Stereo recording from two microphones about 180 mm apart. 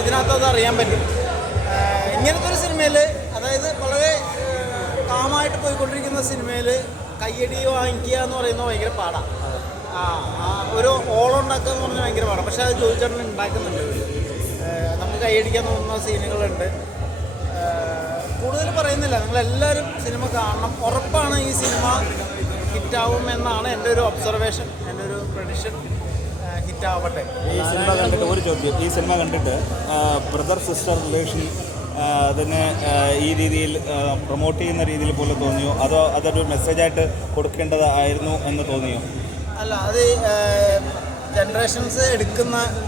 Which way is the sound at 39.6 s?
10° left (ahead or behind).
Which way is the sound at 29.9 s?
30° left (ahead or behind).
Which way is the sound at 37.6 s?
40° left (ahead or behind).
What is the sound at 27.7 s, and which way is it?
Speech, 20° left (ahead or behind).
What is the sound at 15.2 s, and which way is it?
A man's voice, 5° left (ahead or behind).